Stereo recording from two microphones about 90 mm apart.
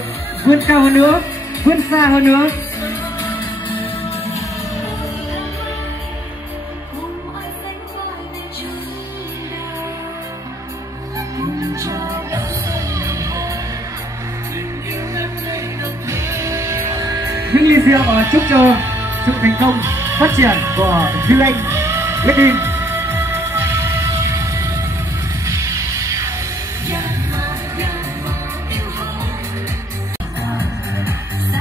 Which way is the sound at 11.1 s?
35° right (ahead or behind).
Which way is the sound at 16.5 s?
35° right (ahead or behind).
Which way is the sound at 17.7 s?
30° right (ahead or behind).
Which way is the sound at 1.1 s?
40° left (ahead or behind).